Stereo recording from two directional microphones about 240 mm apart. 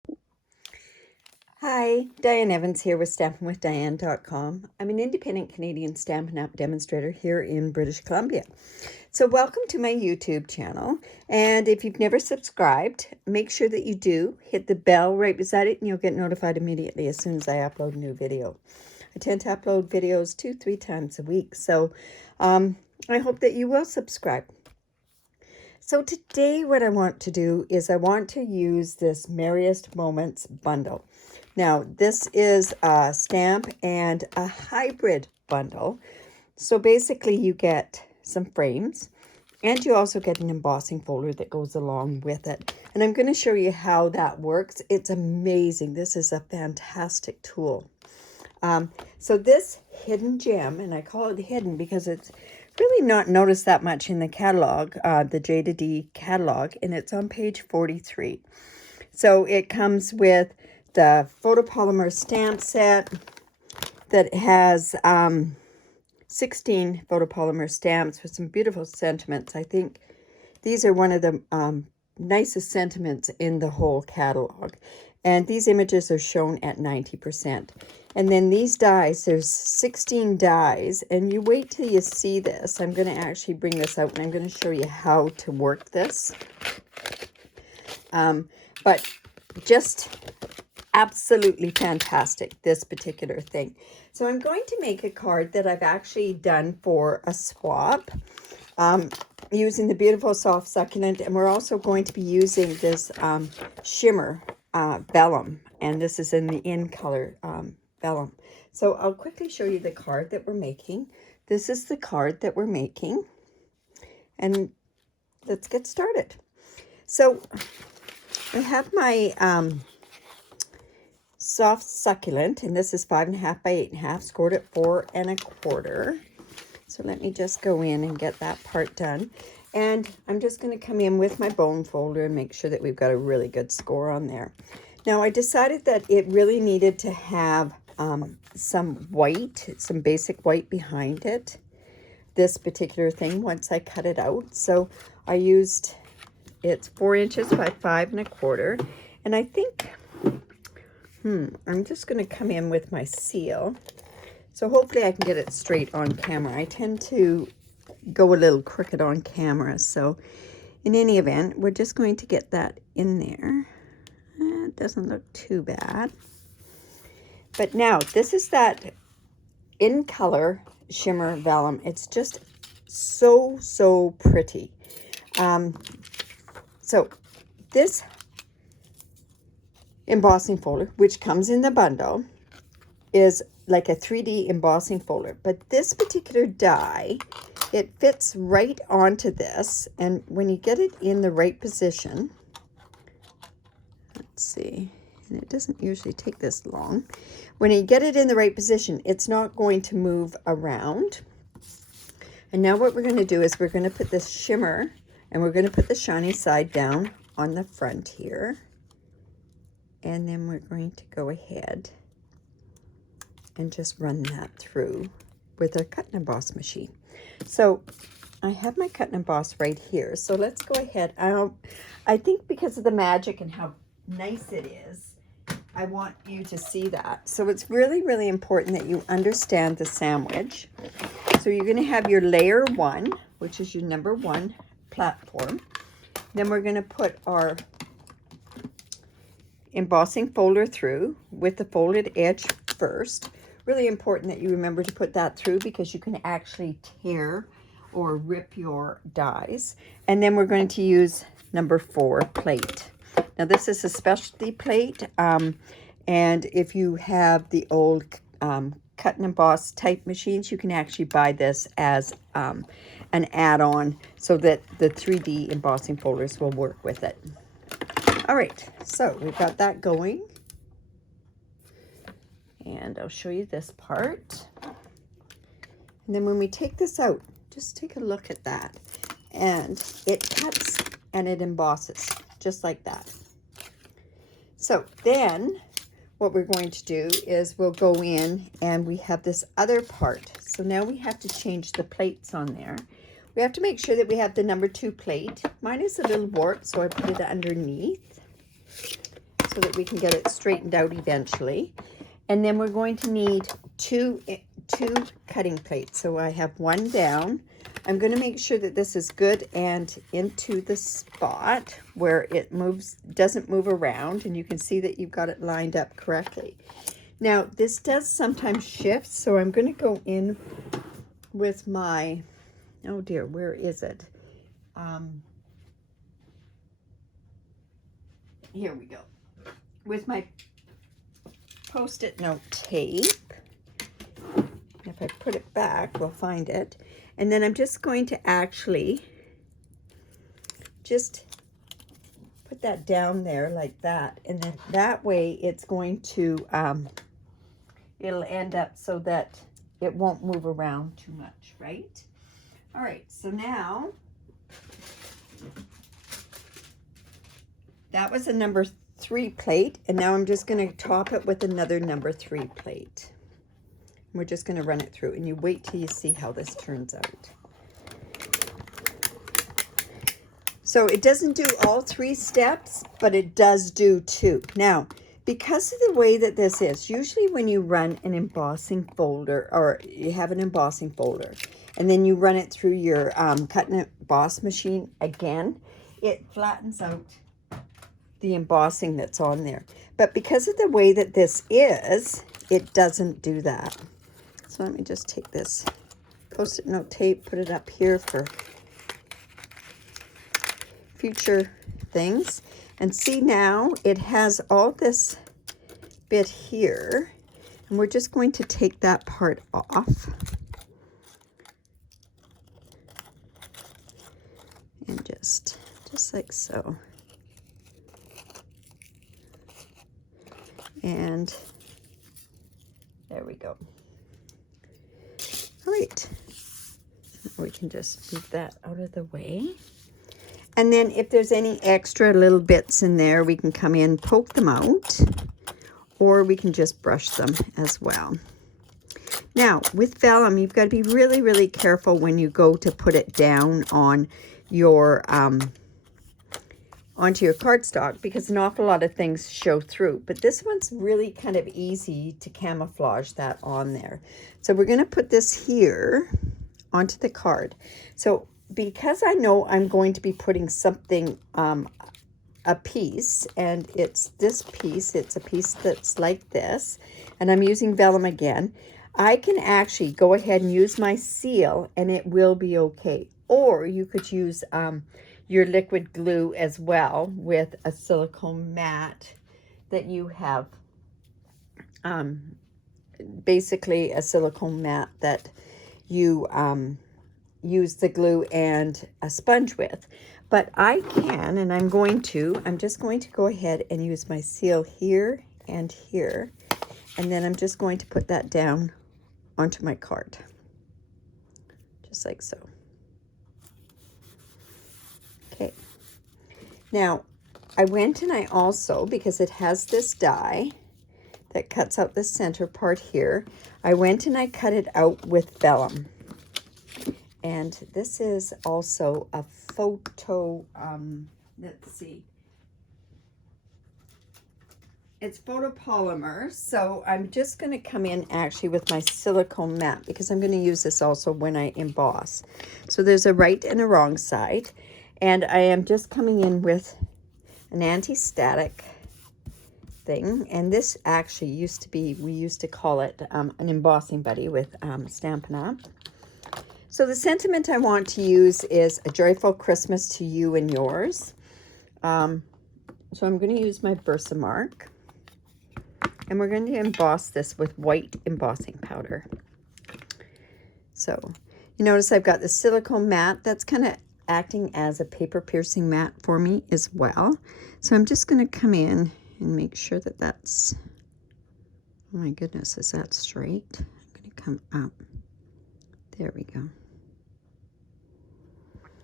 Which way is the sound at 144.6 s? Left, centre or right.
Left.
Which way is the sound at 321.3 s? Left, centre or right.
Left.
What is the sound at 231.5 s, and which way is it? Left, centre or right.
Speech, centre.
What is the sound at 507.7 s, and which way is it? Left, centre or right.
A woman's voice, left.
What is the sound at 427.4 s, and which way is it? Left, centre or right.
Speech, centre.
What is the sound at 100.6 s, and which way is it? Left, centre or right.
A woman's voice, left.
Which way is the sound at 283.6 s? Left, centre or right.
Centre.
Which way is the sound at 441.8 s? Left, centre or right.
Left.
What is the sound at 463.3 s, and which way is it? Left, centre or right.
Speech, left.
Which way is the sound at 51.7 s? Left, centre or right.
Centre.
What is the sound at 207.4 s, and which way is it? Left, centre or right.
Speech, left.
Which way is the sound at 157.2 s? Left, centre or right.
Centre.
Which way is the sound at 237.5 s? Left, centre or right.
Centre.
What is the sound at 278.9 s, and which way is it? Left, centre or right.
Crumpling, centre.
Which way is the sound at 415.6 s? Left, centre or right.
Centre.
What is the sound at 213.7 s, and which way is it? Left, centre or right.
Speech, left.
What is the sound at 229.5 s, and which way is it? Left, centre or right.
Speech, centre.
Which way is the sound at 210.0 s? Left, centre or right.
Left.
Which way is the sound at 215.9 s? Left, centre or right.
Left.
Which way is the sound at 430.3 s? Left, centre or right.
Left.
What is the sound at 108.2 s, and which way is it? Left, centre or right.
A woman's voice, left.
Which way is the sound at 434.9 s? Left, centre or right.
Centre.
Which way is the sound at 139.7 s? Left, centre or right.
Centre.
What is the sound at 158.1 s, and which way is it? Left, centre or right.
Speech, left.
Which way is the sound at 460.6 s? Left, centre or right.
Left.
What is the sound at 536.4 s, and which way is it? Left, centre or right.
Speech, centre.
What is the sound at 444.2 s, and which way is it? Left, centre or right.
Speech, left.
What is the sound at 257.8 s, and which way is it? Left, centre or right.
A woman's voice, left.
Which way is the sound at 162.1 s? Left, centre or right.
Left.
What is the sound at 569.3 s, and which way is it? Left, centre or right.
Speech, left.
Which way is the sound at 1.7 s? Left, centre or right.
Centre.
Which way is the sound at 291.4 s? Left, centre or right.
Left.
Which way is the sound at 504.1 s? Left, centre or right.
Centre.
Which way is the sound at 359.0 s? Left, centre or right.
Centre.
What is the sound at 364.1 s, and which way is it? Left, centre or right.
Speech, left.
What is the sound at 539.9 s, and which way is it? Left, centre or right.
Speech, left.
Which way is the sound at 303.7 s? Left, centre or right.
Left.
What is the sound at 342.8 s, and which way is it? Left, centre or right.
Speech, left.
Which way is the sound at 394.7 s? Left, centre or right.
Centre.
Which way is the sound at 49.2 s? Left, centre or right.
Left.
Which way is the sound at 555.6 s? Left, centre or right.
Centre.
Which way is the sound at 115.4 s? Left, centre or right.
Left.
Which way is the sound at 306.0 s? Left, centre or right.
Left.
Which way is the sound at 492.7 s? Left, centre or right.
Left.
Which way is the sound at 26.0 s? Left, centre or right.
Left.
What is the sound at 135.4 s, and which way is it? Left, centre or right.
Speech, left.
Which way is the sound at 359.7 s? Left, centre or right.
Left.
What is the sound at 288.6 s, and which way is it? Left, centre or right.
Speech, centre.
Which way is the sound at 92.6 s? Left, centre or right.
Centre.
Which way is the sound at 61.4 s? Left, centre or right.
Left.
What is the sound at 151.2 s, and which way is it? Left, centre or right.
Speech, centre.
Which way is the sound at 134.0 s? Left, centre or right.
Centre.